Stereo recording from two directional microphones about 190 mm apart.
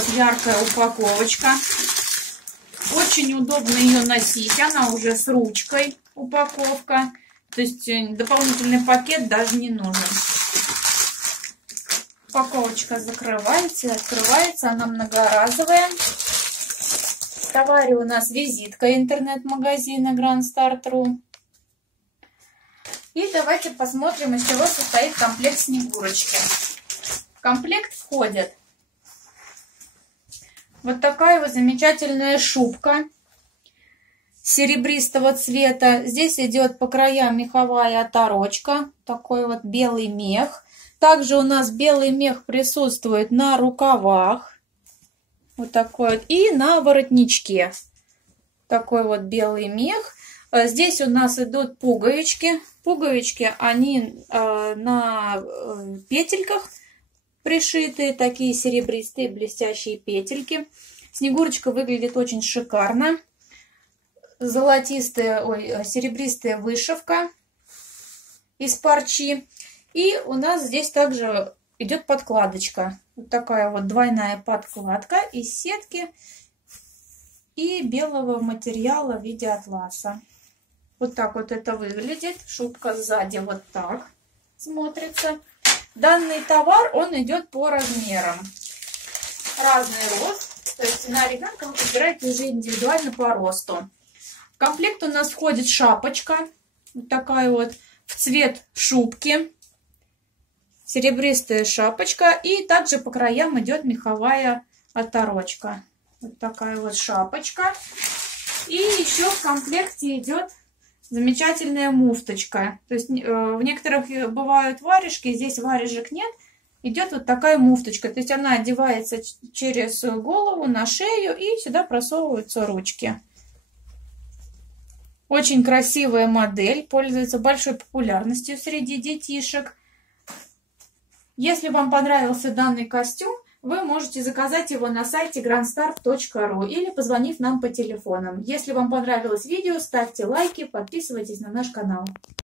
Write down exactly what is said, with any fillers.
Яркая упаковочка. Очень удобно ее носить. Она уже с ручкой упаковка. То есть дополнительный пакет даже не нужен. Упаковочка закрывается и открывается. Она многоразовая. В товаре у нас визитка интернет-магазина Grand Start точка ру. И давайте посмотрим, из чего состоит комплект Снегурочки. В комплект входит вот такая вот замечательная шубка серебристого цвета. Здесь идет по краям меховая оторочка. Такой вот белый мех. Также у нас белый мех присутствует на рукавах. Вот такой вот. И на воротничке. Такой вот белый мех. Здесь у нас идут пуговички. Пуговички, они э, на э, петельках пришитые, такие серебристые блестящие петельки. Снегурочка выглядит очень шикарно. Золотистая, ой, серебристая вышивка из парчи. И у нас здесь также идет подкладочка. Вот такая вот двойная подкладка из сетки и белого материала в виде атласа. Вот так вот это выглядит. Шубка сзади вот так смотрится. Данный товар, он идет по размерам. Разный рост. То есть на ребенка вы выбираете уже индивидуально по росту. В комплект у нас входит шапочка. Вот такая вот в цвет шубки. Серебристая шапочка. И также по краям идет меховая оторочка. Вот такая вот шапочка. И еще в комплекте идет замечательная муфточка. То есть э, в некоторых бывают варежки, здесь варежек нет. Идет вот такая муфточка. То есть она одевается через голову на шею и сюда просовываются ручки. Очень красивая модель, пользуется большой популярностью среди детишек. Если вам понравился данный костюм, вы можете заказать его на сайте гранд старт точка ру или позвонив нам по телефонам. Если вам понравилось видео, ставьте лайки, подписывайтесь на наш канал.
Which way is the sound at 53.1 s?
35° right (ahead or behind).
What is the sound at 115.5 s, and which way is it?
A woman's voice, 40° right (ahead or behind).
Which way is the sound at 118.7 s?
50° right (ahead or behind).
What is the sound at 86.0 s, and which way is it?
Speech, 45° right (ahead or behind).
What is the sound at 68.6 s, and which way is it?
A woman's voice, 55° right (ahead or behind).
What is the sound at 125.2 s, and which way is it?
Speech, 50° right (ahead or behind).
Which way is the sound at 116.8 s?
55° right (ahead or behind).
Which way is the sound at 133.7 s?
55° right (ahead or behind).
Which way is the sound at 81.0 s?
60° right (ahead or behind).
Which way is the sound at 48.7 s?
50° right (ahead or behind).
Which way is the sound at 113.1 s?
55° right (ahead or behind).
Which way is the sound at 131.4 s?
45° right (ahead or behind).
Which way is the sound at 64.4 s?
45° right (ahead or behind).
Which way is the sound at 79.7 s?
40° right (ahead or behind).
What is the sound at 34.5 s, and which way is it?
A woman's voice, 55° right (ahead or behind).